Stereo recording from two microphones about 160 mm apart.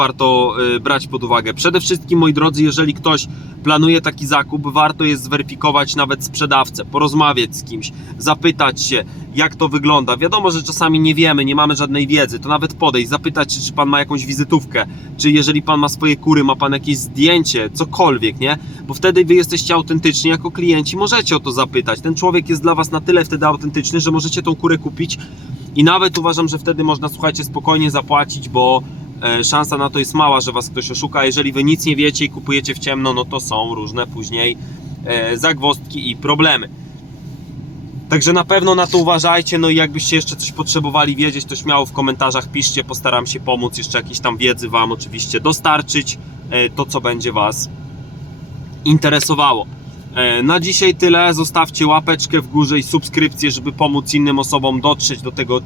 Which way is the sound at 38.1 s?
20° left (ahead or behind).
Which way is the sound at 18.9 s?
5° left (ahead or behind).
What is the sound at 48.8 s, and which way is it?
Speech, 10° left (ahead or behind).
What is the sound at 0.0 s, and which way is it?
Speech, 5° left (ahead or behind).